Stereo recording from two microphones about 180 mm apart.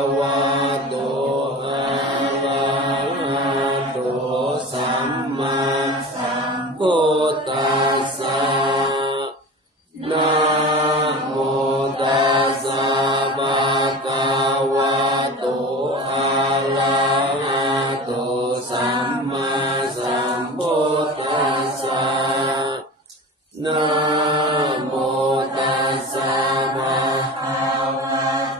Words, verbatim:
วะโตอะระหะโตสัมมาสัมพุทธัสสะนะโมตัสสะภะคะวะโตอะระหะโตสัมมาสัมพุทธัสสะนะ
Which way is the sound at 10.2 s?
25° right (ahead or behind).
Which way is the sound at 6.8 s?
25° right (ahead or behind).